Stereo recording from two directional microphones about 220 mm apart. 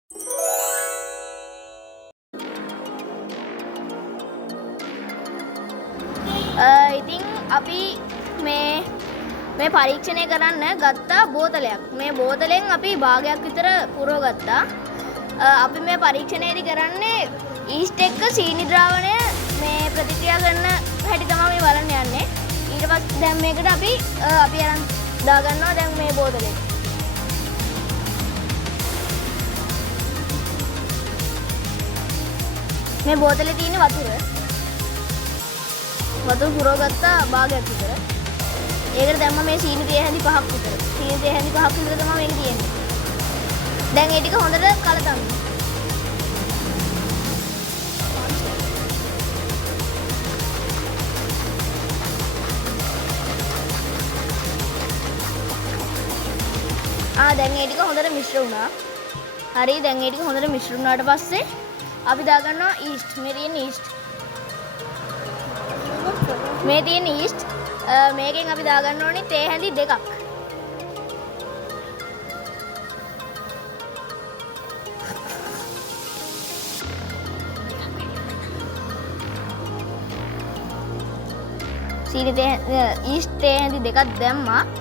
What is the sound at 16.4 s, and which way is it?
A woman's voice, 35° right (ahead or behind).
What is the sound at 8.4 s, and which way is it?
A woman's voice, 30° right (ahead or behind).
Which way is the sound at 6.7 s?
30° right (ahead or behind).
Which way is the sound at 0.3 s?
Centre (ahead or behind).